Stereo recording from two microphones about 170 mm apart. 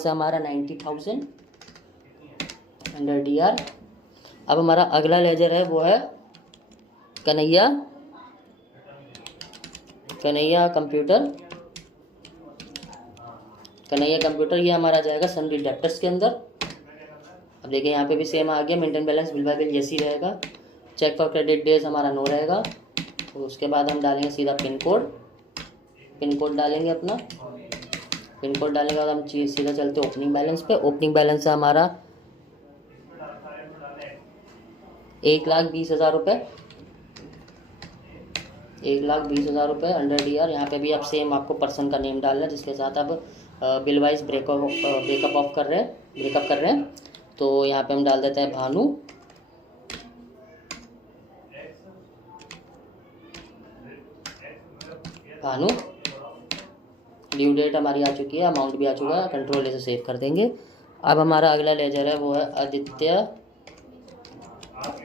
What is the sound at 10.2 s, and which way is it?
Speech, 40° left (ahead or behind).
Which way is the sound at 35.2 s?
30° left (ahead or behind).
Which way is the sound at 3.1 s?
30° left (ahead or behind).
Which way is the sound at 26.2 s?
35° left (ahead or behind).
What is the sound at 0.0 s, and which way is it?
A woman's voice, 25° left (ahead or behind).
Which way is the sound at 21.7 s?
35° left (ahead or behind).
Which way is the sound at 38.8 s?
35° left (ahead or behind).